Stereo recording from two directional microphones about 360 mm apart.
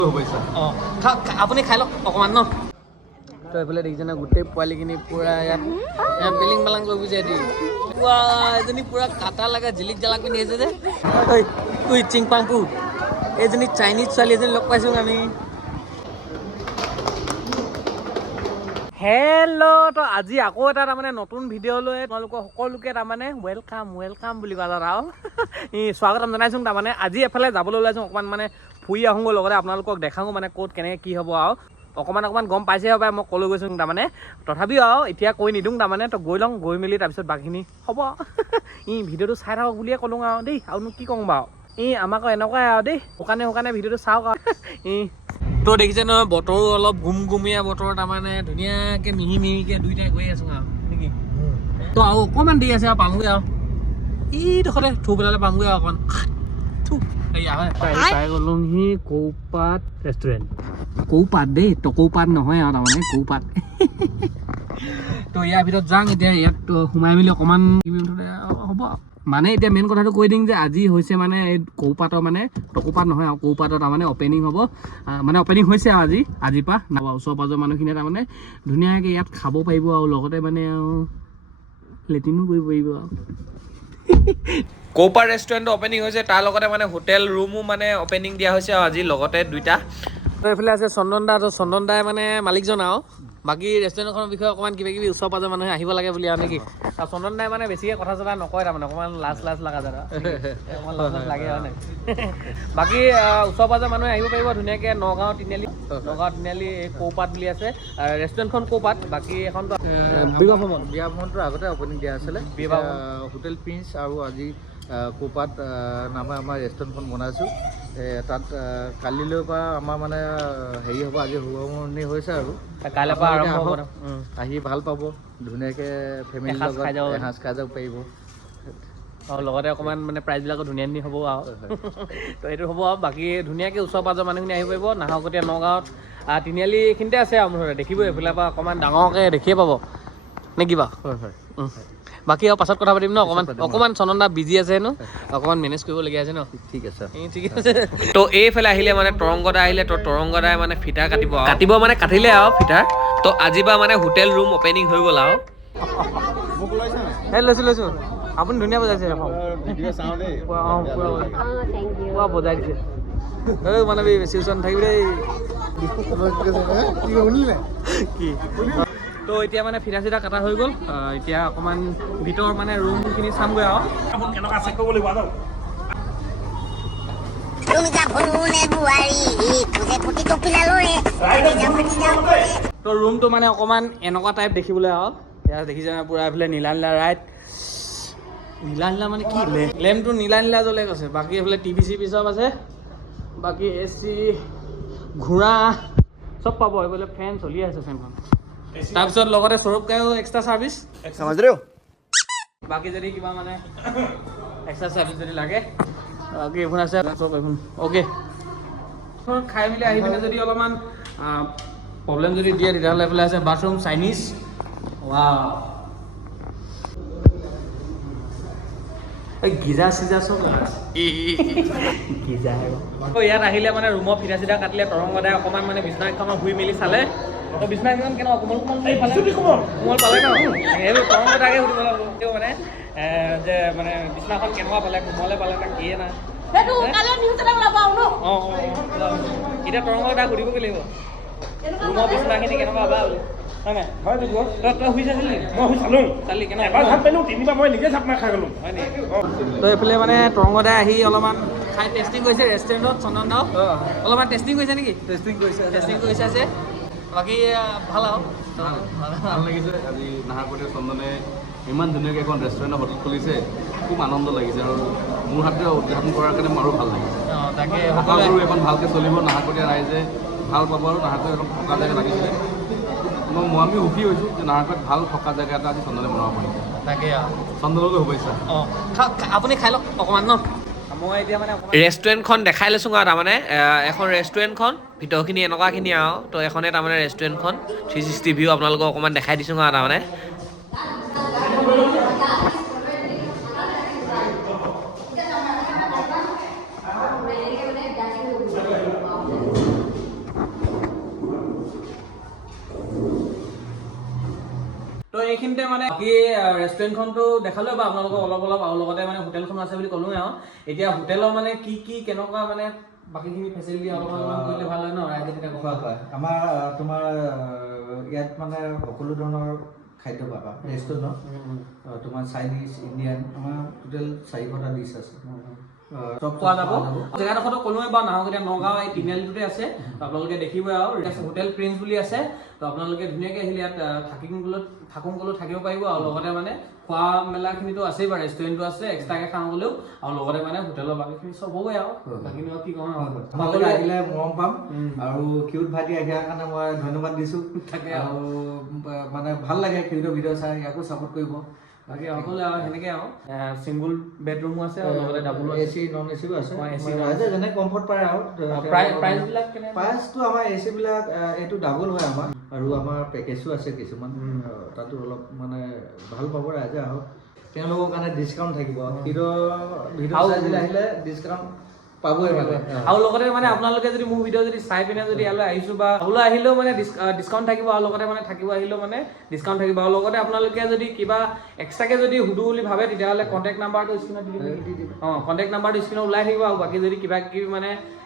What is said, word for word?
অঁ আপুনি খাই লওক অকণমান ন তো এইফালে দেখিছেনে গোটেই পোৱালিখিনি পূৰা ইয়াত ইয়াত বেলিং বেলাং কৰি বুজাই দি পুৱা এজনী পূৰা কাটা লগা জিলিক জালাক পিন্ধি আছে যে ঐ চিং পাংপু এইজনী চাইনিজ ছোৱালী এজনী লগ পাইছোঁ আমি হেল্ল' তো আজি আকৌ এটা তাৰমানে নতুন ভিডিঅ' লৈ তোমালোকক সকলোকে তাৰমানে ৱেলকাম ৱেলকাম বুলি কোৱা যায় আৰু স্বাগতম জনাইছোঁ তাৰমানে আজি এফালে যাবলৈ ওলাইছোঁ অকণমান মানে ফুৰি আহোঁগৈ লগতে আপোনালোকক দেখাওঁ মানে ক'ত কেনেকৈ কি হ'ব আৰু অকণমান অকণমান গম পাইছে হ'ব মই ক'লৈ গৈছোঁ তাৰমানে তথাপিও আৰু এতিয়া কৈ নিদিওঁ তাৰমানে তো গৈ লওঁ গৈ মেলি তাৰপিছত বাকীখিনি হ'ব ই ভিডিঅ'টো চাই থাকক বুলিয়ে ক'লোঁ আৰু দেই আৰুনো কি কওঁ বাৰু ই আমাক এনেকুৱাই আৰু দেই শুকানে শুকানে ভিডিঅ'টো চাওক আৰু ই তো দেখিছে নহয় বতৰো অলপ গুম গুমীয়া বতৰ তাৰমানে ধুনীয়াকৈ মিহি মিহিকৈ দুইটাই গৈ আছোঁ আৰু নেকি তো আৰু অকণমান দি আছে আৰু পামগৈ আৰু ইডোখৰতে থু পেলালে পামগৈ আৰু অকণ থু পাই গ'লোঁ সি কৌপাত ৰেষ্টুৰেণ্ট কৌপাত দেই টকৌপাত নহয় আৰু তাৰমানে কৌপাত তো ইয়াৰ ভিতৰত যাওঁ এতিয়া ইয়াত সোমাই মেলি অকণমান হ'ব মানে এতিয়া মেইন কথাটো কৈ দিম যে আজি হৈছে মানে এই কৌপাতৰ মানে টকৌপাত নহয় আৰু কৌপাতৰ তাৰমানে অপেনিং হ'ব মানে অপেনিং হৈছে আৰু আজি আজিৰ পৰা নাবা ওচৰ পাজৰ মানুহখিনিয়ে তাৰমানে ধুনীয়াকৈ ইয়াত খাব পাৰিব আৰু লগতে মানে লেট্ৰিনো কৰিব পাৰিব আৰু কৌপাত ৰেষ্টুৰেণ্টটো অপেনিং হৈছে তাৰ লগতে মানে হোটেল ৰুমো মানে অপেনিং দিয়া হৈছে আৰু আজি লগতে দুইটা এইফালে আছে চন্দন দা তো চন্দন দাই মানে মালিকজন আৰু বাকী ৰেষ্টুৰেণ্টখনৰ বিষয়ে অকণমান কিবা কিবি ওচৰ পাজৰ মানুহে আহিব লাগে বুলি আৰু নেকি আৰু চন্দন দাই মানে বেছিকৈ কথা চথা নকয় তাৰমানে অকণমান লাজ লাজ লগা যায় অকণমান লাজ লাজ লাগে হয় নাই বাকী ওচৰ পাজৰ মানুহে আহিব পাৰিব ধুনীয়াকৈ নগাঁও তিনিআলি নগাঁও তিনিআলি কৌপাত বুলি আছে ৰেষ্টুৰেণ্টখন কৌপাত বাকী এখনতো বিবাহ ভৱন বিবাহ ভৱনটোৰ আগতে অপেনিং দিয়া আছিলে বিবাহ হোটেল প্ৰিন্স আৰু আজি কৌপাত নামে আমাৰ ৰেষ্টুৰেণ্টখন বনাইছোঁ তাত কালিলৈ পৰা আমাৰ মানে হেৰি হ'ব আজি শুভাৰম্ভণি হৈছে আৰু কাইলৈ পৰা আৰম্ভ হ'ব আহি ভাল পাব ধুনীয়াকৈ ফেমিলি লগত এসাঁজ খাই যাব পাৰিব আৰু লগতে অকণমান মানে প্ৰাইজবিলাকো ধুনীয়া ধুনীয়া হ'ব আৰু তো এইটো হ'ব আৰু বাকী ধুনীয়াকৈ ওচৰ পাজৰ মানুহখিনি আহিব পাৰিব নাহৰকটীয়া নগাঁৱত তিনিআলি এইখিনিতে আছে আৰু মুঠতে দেখিব এইফালে পৰা অকণমান ডাঙৰকৈ দেখিয়ে পাব নে কিবা হয় হয় বাকী আৰু পাছত কথা পাতিম ন অকণমান অকণমান চন্দন দা বিজি আছে ন অকণমান মেনেজ কৰিবলগীয়া আছে ন ঠিক আছে ঠিক আছে তো এইফালে আহিলে মানে তৰংগদা আহিলে তো তৰংগদাই মানে ফিটা কাটিব কাটিব মানে কাটিলে আৰু ফিটাৰ তো আজি বা মানে হোটেল ৰুম অপেনিং হৈ গ'ল আৰু লৈছোঁ লৈছোঁ আপুনি ধুনীয়া বজাইছে পুৰা বজাই দিছে মানে বেছি ওচৰত নাথাকিবি দেই কি তো এতিয়া মানে ফিটা চিটা কাটা হৈ গ'ল এতিয়া অকণমান ভিতৰ মানে ৰুমখিনি চামগৈ আৰু তো ৰুমটো মানে অকণমান এনেকুৱা টাইপ দেখিবলৈ আৰু এতিয়া দেখিছে পুৰা এইফালে নীলা নীলা ৰাইট নীলা নীলা মানে কি লেম্পটো নীলা নীলা জ্বলে গৈছে বাকী এইফালে টিভি চিভি চব আছে বাকী এ চি ঘোঁৰা চব পাব এইফালে ফেন চলি আছে ফেনখন তাৰপিছত লগতে সৌৰভ গায়ো এক্সট্ৰা চাৰ্ভিচ বাকি যদি কিবা মানে এক্সট্রা সার্ভিস যদি লাগে কি এখন আছে সব এখন ওকে খাই মেলি আহি পিনে যদি অলপমান প্ৰব্লেম যদি দিয়ে তেতিয়াহ'লে এইফালে আছে বাথৰুম চাইনিজ ৱাও এই গিজা চিজা চব গিজা ইয়াত আহিলে মানে ৰুমৰ ফিটা চিটা কাটিলে তৰংগ দাই অকণমান মানে বিছনাখনত শুই মেলি চালে তো বিছনাখন কেনেকুৱা কোমল কোমল কোমল পালে ন সেইবোৰ তৰংগ দাকে সুধিব লাগিব তেওঁ মানে যে মানে বিছনাখন কেনেকুৱা পালে কোমলে পালে না কিয়ে না অঁ অঁ এতিয়া তৰংগ দাক সুধিবগৈ লাগিব ৰুমৰ বিছনাখিনি কেনেকুৱা বা বুলি হয় নাই হয় তই তই শুই চাইছিলি মই শুই চালোঁ চালি কেনে এবাৰ ভাত পালোঁ তিনিবাৰ মই নিজে চাপ মাৰি খাই গ'লোঁ হয় নেকি তো এইফালে মানে তৰংগ দাই আহি অলপমান খাই টেষ্টিং কৰিছে ৰেষ্টুৰেণ্টত চন্দন দাও অলপমান টেষ্টিং কৰিছে নেকি টেষ্টিং কৰিছে টেষ্টিং কৰিছে আছে বাকী ভাল আৰু ভাল লাগিছে আজি নাহৰকটীয়া চন্দনে ইমান ধুনীয়াকৈ এখন ৰেষ্টুৰেণ্ট হোটেল খুলিছে খুব আনন্দ লাগিছে আৰু মোৰ হাতে উদযাপন কৰাৰ কাৰণে মোৰো ভাল লাগিছে অঁ তাকে সকলো এখন ভালকৈ চলিব নাহৰকটীয়া ৰাইজে ভাল পাব আৰু নাহৰকটীয়া এখন থকা জেগা লাগিছিলে মই মই আমি সুখী হৈছোঁ যে নাহৰকটীয়াত ভাল থকা জেগা এটা আজি চন্দনে বনাব পাৰিছে তাকে চন্দনলৈ শুভেচ্ছা অঁ আপুনি খাই লওক অকণমান ন মই এতিয়া মানে ৰেষ্টুৰেণ্টখন দেখাই লৈছোঁ আৰু তাৰমানে এখন ৰেষ্টুৰেণ্টখন ভিতৰখিনি এনেকুৱাখিনি আৰু তো এখনে তাৰমানে ৰেষ্টুৰেণ্টখন থ্ৰী ছিক্সটি ভিউ আপোনালোকক অকণমান দেখাই দিছোঁ আৰু তাৰমানে তো এইখিনিতে মানে বাকী ৰেষ্টুৰেণ্টখনটো দেখালোঁ বা আপোনালোকক অলপ অলপ আৰু লগতে মানে হোটেলখন আছে বুলি ক'লোৱে আৰু এতিয়া হোটেলৰ মানে কি কি কেনেকুৱা মানে বাকীখিনি ফেচিলিটি অলপমান কৰিলে ভাল হয় ন ৰাইজে তেতিয়া গম হয় আমাৰ তোমাৰ ইয়াত মানে সকলো ধৰণৰ খাদ্য পাবা ৰেষ্টুৰেণ্টত তোমাৰ চাইনিজ ইণ্ডিয়ান আমাৰ টোটেল চাৰিশটা ডিছ আছে চব পোৱা যাব জেগাডোখৰতো ক'লোৱে বাৰু নাহৰকটীয়া নগাঁও এই তিনিআলিটোতে আছে আপোনালোকে দেখিবই আৰু হোটেল প্ৰিন্স বুলি আছে তো আপোনালোকে ধুনীয়াকৈ আহিলে ইয়াত থাকিম গ'লেও থাকোঁ গ'লেও থাকিব পাৰিব আৰু লগতে মানে খোৱা মেলাখিনিতো আছেই বাৰু ৰেষ্টুৰেণ্টটো আছে এক্সট্ৰাকৈ খাওঁ গ'লেও আৰু লগতে মানে হোটেলৰ বাকীখিনি চব হ'বই আৰু বাকী কি কওঁ আপোনালোকে আহিলে মৰম পাম আৰু কিউট ভাইটি আহিয়াৰ কাৰণে মই ধন্যবাদ দিছোঁ থাকে আৰু মানে ভাল লাগে কিউটৰ ভিডিঅ' চাই ইয়াকো ছাপোৰ্ট কৰিব বাকী সকলোৱে আৰু সেনেকৈ আৰু চিংগুল বেডৰুমো আছে আৰু লগতে ডাবল এ চি নন এ চিও আছে যেনে কমফৰ্ট পায় আৰু প্ৰাইচবিলাক প্ৰাইচটো আমাৰ এ চিবিলাক এইটো ডাবল হয় আমাৰ আৰু আমাৰ পেকেজো আছে কিছুমান তাতো অলপ মানে ভাল পাব ৰাইজে আহক তেওঁলোকৰ কাৰণে ডিছকাউণ্ট থাকিব হিৰ' ভিডিঅ' চাই আহিলে ডিছকাউণ্ট পাবই মানে আৰু লগতে মানে আপোনালোকে যদি মোৰ ভিডিঅ' যদি চাই পিনে যদি ইয়ালৈ আহিছোঁ বা ওলাই আহিলেও মানে ডিছকাউণ্ট থাকিব আৰু লগতে মানে থাকিব আহিলেও মানে ডিছকাউণ্ট থাকিব আৰু লগতে আপোনালোকে যদি কিবা এক্সট্ৰাকৈ যদি সুধো বুলি ভাবে তেতিয়াহ'লে কণ্টেক্ট নাম্বাৰটো স্ক্ৰীণত দি দিব অঁ কণ্টেক্ট নাম্বাৰটো স্ক্ৰীণত ওলাই থাকিব আৰু বাকী যদি কিবা কিবি মানে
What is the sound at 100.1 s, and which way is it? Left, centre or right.
Speech, centre.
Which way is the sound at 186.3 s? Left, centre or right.
Centre.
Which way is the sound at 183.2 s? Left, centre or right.
Left.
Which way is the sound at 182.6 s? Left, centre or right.
Centre.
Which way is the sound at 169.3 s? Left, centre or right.
Centre.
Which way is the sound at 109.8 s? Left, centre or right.
Centre.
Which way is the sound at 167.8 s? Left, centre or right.
Centre.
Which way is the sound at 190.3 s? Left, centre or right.
Centre.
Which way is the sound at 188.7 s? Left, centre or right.
Centre.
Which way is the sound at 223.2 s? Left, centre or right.
Centre.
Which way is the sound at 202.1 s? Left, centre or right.
Centre.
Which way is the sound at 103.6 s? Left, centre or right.
Centre.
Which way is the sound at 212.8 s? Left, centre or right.
Centre.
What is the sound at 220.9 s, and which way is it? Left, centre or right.
A man's voice, centre.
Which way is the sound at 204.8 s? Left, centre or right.
Left.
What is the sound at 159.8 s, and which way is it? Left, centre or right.
Music, centre.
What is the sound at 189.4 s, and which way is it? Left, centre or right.
Speech, left.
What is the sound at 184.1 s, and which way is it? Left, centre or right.
A man's voice, centre.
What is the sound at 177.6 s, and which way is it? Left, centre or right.
Music, centre.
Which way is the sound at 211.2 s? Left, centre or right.
Right.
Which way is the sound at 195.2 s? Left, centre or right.
Centre.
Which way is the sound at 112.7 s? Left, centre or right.
Centre.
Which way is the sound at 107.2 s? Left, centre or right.
Centre.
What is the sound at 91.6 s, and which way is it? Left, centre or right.
Speech, centre.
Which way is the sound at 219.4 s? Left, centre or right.
Centre.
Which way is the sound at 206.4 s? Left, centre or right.
Centre.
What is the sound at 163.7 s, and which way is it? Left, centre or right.
Music, centre.